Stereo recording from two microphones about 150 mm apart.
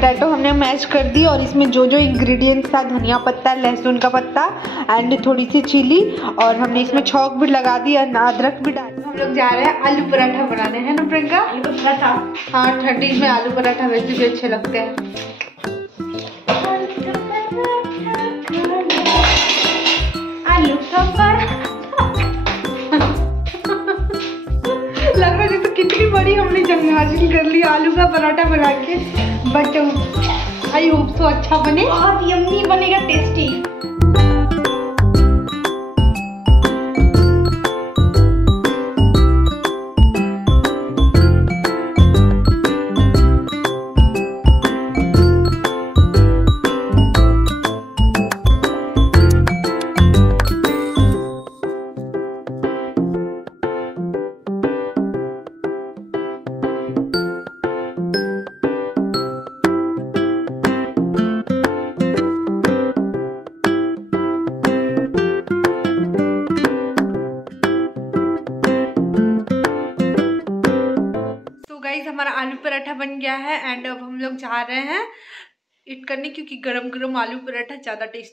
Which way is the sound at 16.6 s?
Centre (ahead or behind).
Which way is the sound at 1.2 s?
30° left (ahead or behind).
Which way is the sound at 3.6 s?
10° left (ahead or behind).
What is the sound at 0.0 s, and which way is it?
A woman's voice, 15° left (ahead or behind).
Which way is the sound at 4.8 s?
35° left (ahead or behind).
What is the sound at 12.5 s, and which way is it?
A woman's voice, 20° left (ahead or behind).